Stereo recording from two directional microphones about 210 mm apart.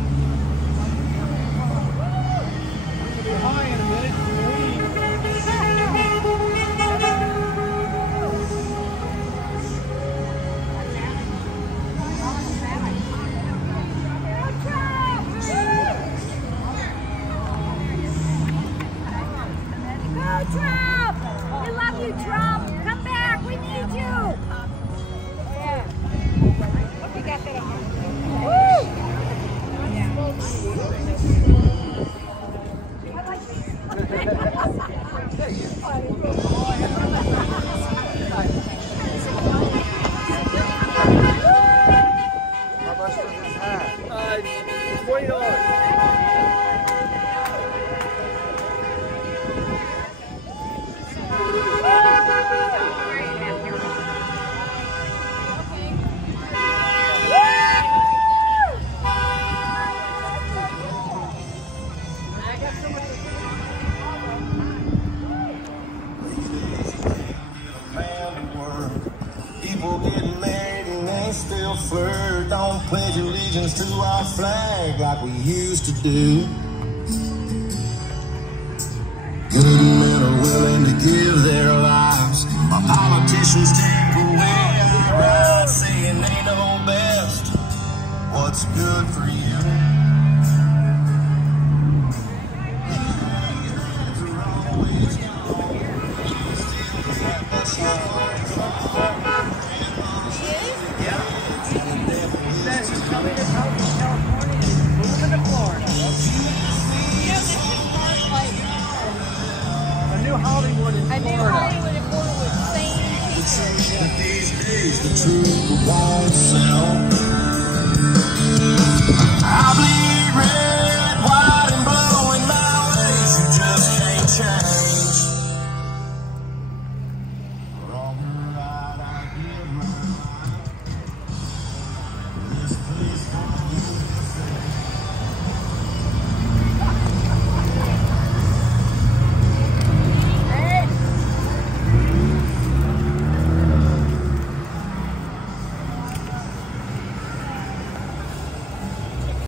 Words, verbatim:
Don't pledge allegiance to our flag like we used to do. Good men are willing to give their lives. Our politicians take away our rights, saying they know best what's good for you. These are always gone. Still have us hard. Coming to California and moving to Florida. A new Hollywood in Florida. A new Hollywood in Florida with same people. But these days the truth won't sell. I bleed red, white, and blue in my ways you just can't change. Wrong or right, I give my mind. This place won't be the same.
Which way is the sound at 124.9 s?
25° right (ahead or behind).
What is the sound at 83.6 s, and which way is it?
Music, 50° right (ahead or behind).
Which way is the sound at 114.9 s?
30° right (ahead or behind).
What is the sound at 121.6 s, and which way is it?
Music, 10° right (ahead or behind).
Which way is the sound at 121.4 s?
25° right (ahead or behind).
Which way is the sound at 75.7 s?
20° right (ahead or behind).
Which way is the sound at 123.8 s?
25° right (ahead or behind).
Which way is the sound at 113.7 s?
40° right (ahead or behind).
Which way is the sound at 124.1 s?
10° right (ahead or behind).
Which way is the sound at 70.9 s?
15° right (ahead or behind).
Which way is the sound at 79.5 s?
20° right (ahead or behind).